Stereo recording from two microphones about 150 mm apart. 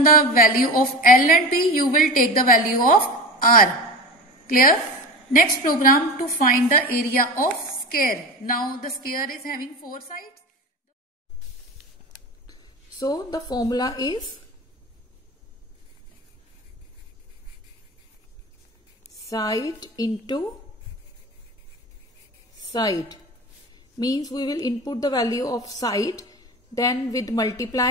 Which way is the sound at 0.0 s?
70° left (ahead or behind).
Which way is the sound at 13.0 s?
25° left (ahead or behind).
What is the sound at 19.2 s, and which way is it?
A woman's voice, 25° left (ahead or behind).